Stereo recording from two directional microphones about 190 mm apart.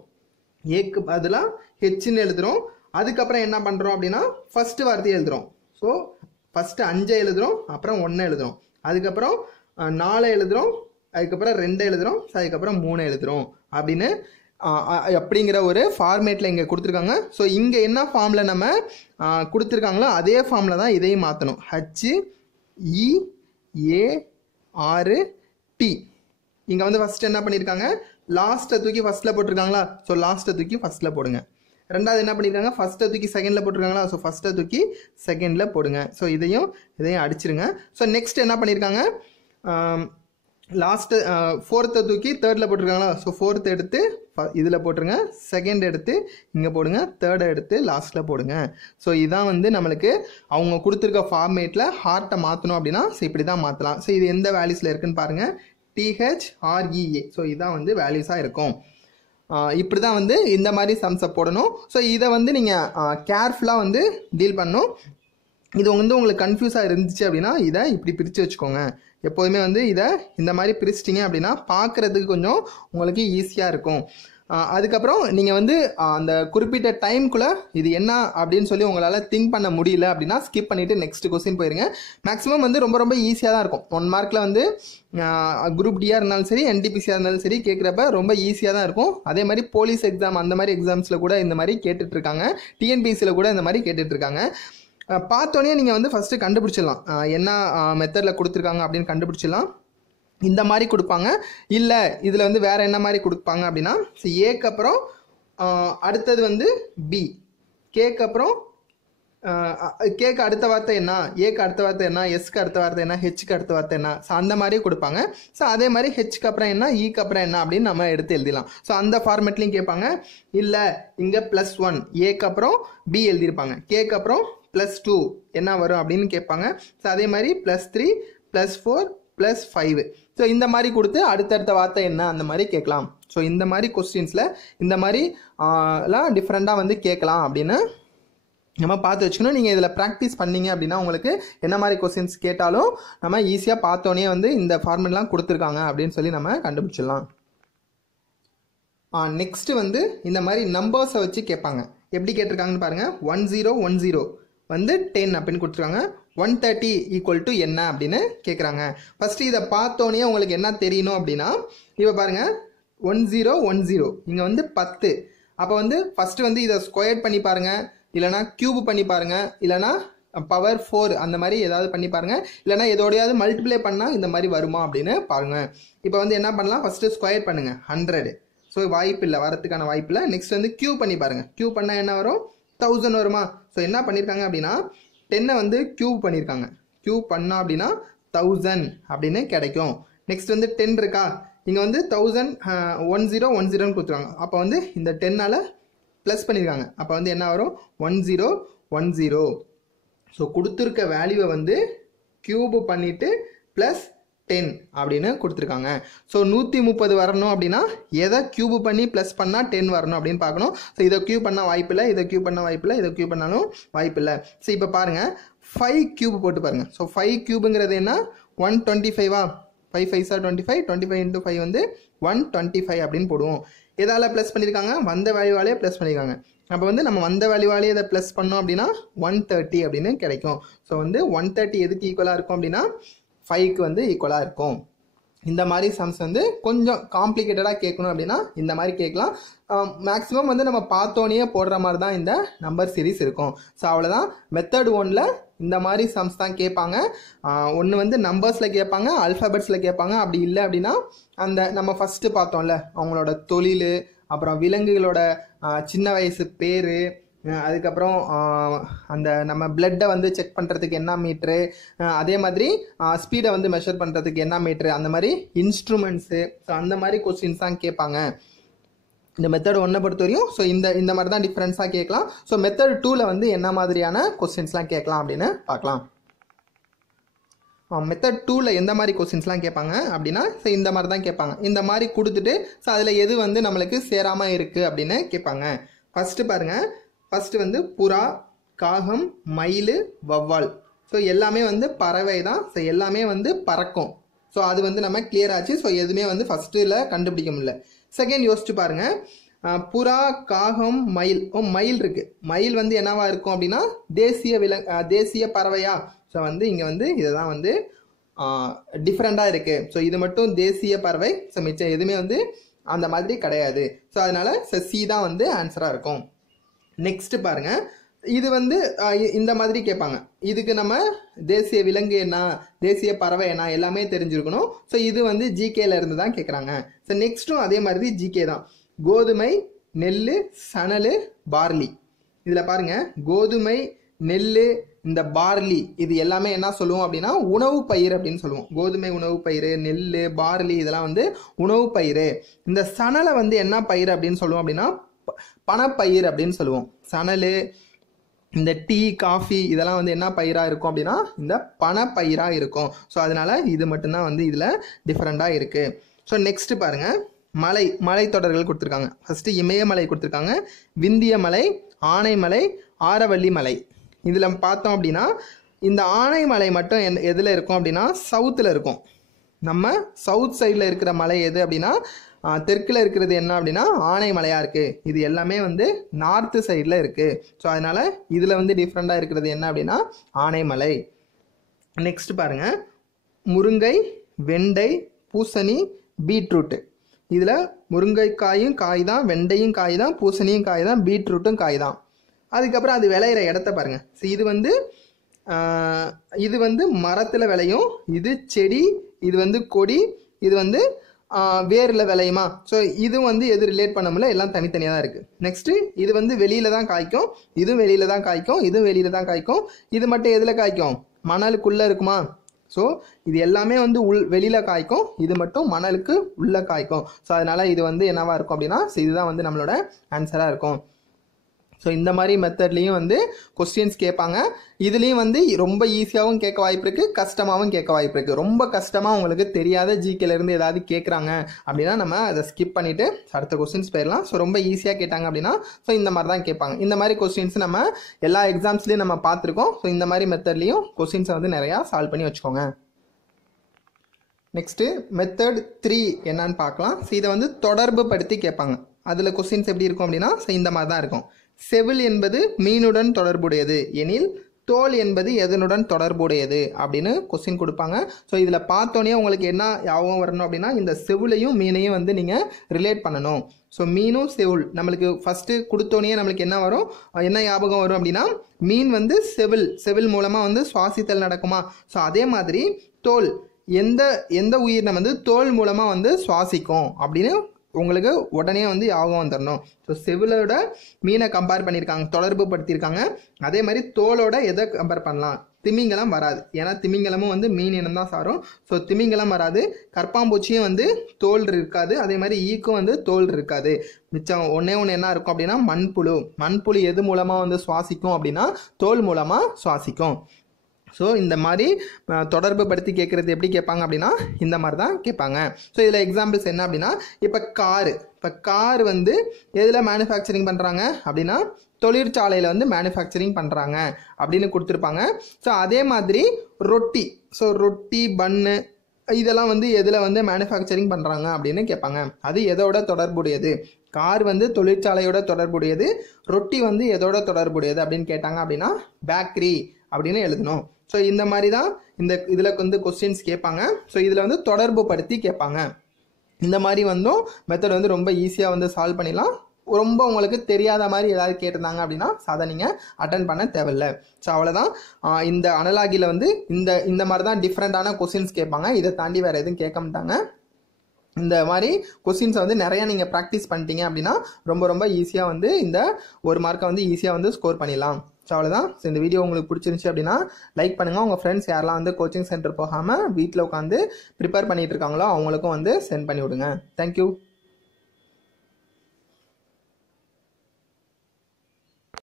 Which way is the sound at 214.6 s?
40° left (ahead or behind).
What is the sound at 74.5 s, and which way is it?
Speech, 40° left (ahead or behind).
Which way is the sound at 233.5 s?
25° left (ahead or behind).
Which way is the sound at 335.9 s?
25° left (ahead or behind).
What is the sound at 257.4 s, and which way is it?
A man's voice, 50° left (ahead or behind).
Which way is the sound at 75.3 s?
30° left (ahead or behind).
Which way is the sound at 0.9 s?
50° left (ahead or behind).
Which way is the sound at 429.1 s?
20° left (ahead or behind).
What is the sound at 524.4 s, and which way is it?
Speech, 30° left (ahead or behind).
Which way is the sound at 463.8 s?
45° left (ahead or behind).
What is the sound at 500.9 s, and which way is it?
Speech, 50° left (ahead or behind).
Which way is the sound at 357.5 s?
45° left (ahead or behind).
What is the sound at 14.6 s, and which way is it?
Speech, 35° left (ahead or behind).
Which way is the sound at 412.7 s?
40° left (ahead or behind).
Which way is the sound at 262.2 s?
25° left (ahead or behind).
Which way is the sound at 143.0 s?
25° left (ahead or behind).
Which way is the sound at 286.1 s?
40° left (ahead or behind).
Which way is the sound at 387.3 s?
45° left (ahead or behind).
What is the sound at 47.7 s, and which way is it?
Speech, 40° left (ahead or behind).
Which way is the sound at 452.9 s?
45° left (ahead or behind).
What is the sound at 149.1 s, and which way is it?
Speech, 25° left (ahead or behind).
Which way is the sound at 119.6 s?
50° left (ahead or behind).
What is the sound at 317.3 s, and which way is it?
Speech, 35° left (ahead or behind).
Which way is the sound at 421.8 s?
30° left (ahead or behind).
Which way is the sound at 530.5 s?
40° left (ahead or behind).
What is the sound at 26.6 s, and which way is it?
Speech, 45° left (ahead or behind).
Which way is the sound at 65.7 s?
45° left (ahead or behind).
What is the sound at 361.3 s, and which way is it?
Speech, 35° left (ahead or behind).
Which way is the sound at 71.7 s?
40° left (ahead or behind).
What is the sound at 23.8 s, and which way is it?
Speech, 40° left (ahead or behind).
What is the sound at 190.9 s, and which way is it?
Speech, 45° left (ahead or behind).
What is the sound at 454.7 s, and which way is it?
Speech, 50° left (ahead or behind).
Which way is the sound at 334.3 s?
35° left (ahead or behind).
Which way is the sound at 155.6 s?
50° left (ahead or behind).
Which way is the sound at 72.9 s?
25° left (ahead or behind).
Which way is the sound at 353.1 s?
40° left (ahead or behind).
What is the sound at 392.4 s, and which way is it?
Speech, 40° left (ahead or behind).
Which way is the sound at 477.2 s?
35° left (ahead or behind).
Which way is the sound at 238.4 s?
25° left (ahead or behind).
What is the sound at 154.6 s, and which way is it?
Speech, 40° left (ahead or behind).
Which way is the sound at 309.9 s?
35° left (ahead or behind).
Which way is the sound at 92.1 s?
40° left (ahead or behind).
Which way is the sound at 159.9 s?
20° left (ahead or behind).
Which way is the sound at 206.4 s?
50° left (ahead or behind).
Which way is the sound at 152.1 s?
45° left (ahead or behind).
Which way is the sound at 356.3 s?
45° left (ahead or behind).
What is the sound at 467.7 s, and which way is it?
Speech, 50° left (ahead or behind).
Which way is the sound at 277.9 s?
25° left (ahead or behind).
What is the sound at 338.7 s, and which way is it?
Mantra, 45° left (ahead or behind).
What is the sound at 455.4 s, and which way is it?
Speech, 45° left (ahead or behind).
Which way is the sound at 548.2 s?
20° left (ahead or behind).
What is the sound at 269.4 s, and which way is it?
Speech, 30° left (ahead or behind).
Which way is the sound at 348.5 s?
30° left (ahead or behind).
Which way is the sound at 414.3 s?
30° left (ahead or behind).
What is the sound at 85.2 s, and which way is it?
Speech, 35° left (ahead or behind).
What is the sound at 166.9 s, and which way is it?
Speech, 35° left (ahead or behind).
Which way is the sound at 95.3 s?
45° left (ahead or behind).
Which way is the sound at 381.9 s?
40° left (ahead or behind).